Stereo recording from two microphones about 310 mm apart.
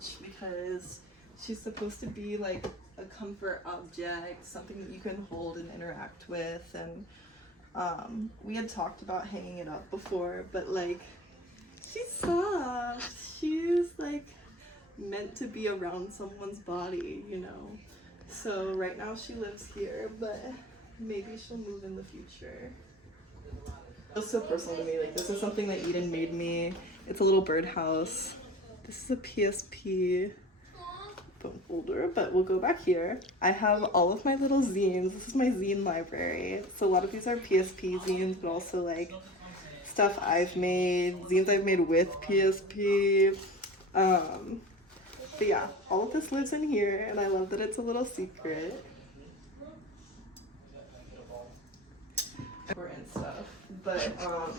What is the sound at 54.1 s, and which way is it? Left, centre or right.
A man's voice, centre.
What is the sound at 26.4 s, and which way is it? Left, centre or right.
Speech, left.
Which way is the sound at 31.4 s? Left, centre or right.
Left.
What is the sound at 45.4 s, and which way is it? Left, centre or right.
Speech, left.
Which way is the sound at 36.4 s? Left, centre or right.
Left.